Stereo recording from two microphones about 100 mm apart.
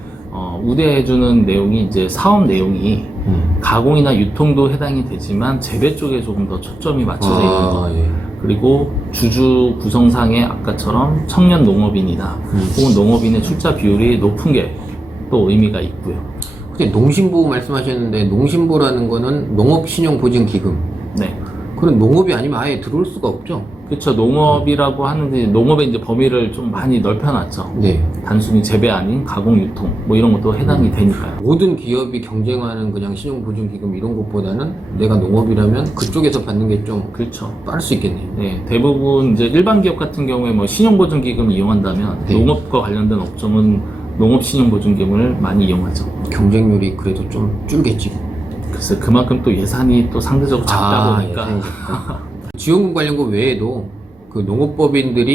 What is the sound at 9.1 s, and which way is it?
A man's voice, 15° left (ahead or behind).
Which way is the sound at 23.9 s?
15° left (ahead or behind).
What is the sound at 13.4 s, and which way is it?
A man's voice, 15° left (ahead or behind).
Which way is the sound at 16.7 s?
25° right (ahead or behind).